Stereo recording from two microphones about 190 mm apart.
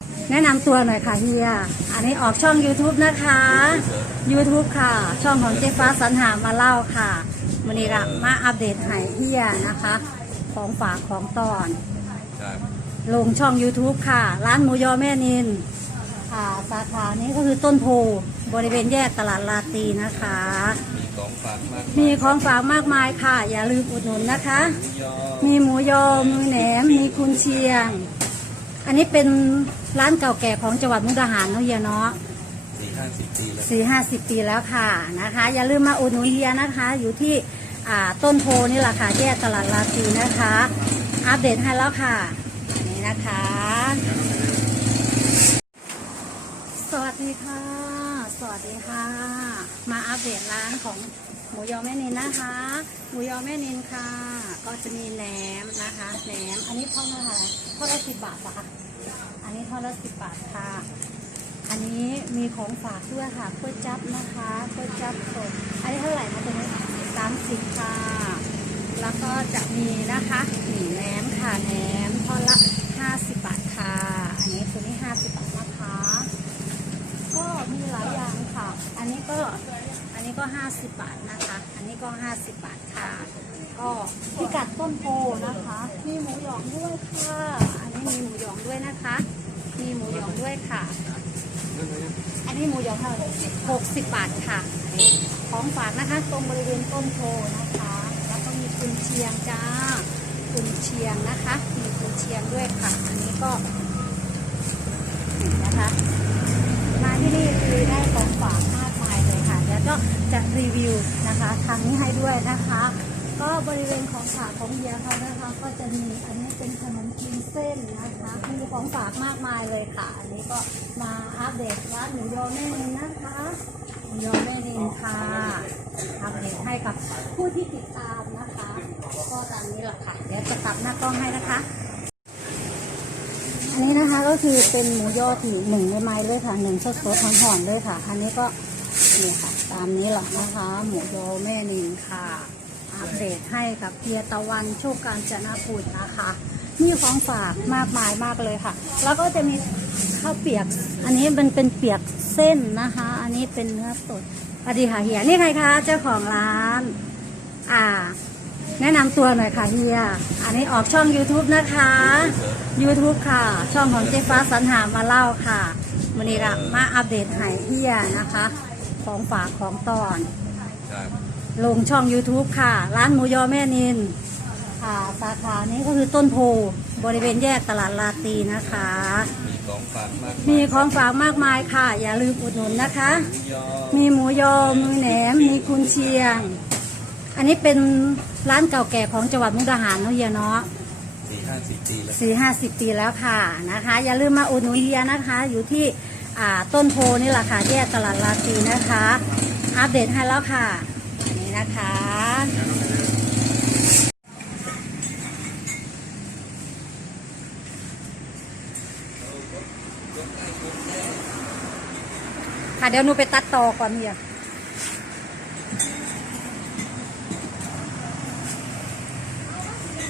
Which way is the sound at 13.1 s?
10° left (ahead or behind).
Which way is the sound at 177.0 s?
5° left (ahead or behind).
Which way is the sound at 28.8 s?
10° left (ahead or behind).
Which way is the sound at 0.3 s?
5° left (ahead or behind).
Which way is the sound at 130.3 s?
15° right (ahead or behind).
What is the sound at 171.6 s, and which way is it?
Speech, 10° left (ahead or behind).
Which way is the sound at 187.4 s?
5° left (ahead or behind).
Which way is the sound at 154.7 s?
Centre (ahead or behind).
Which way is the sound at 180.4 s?
5° left (ahead or behind).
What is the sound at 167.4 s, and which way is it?
Speech, 15° left (ahead or behind).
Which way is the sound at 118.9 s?
20° right (ahead or behind).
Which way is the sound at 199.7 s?
5° left (ahead or behind).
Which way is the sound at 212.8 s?
5° left (ahead or behind).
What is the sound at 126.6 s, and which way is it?
Speech, 15° right (ahead or behind).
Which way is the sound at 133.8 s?
15° left (ahead or behind).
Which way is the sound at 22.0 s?
5° left (ahead or behind).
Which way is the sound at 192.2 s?
10° left (ahead or behind).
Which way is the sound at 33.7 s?
10° left (ahead or behind).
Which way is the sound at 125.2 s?
15° right (ahead or behind).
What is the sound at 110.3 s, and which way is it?
Speech, 10° right (ahead or behind).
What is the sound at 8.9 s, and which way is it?
A woman's voice, 15° left (ahead or behind).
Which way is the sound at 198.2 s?
Centre (ahead or behind).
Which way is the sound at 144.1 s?
15° left (ahead or behind).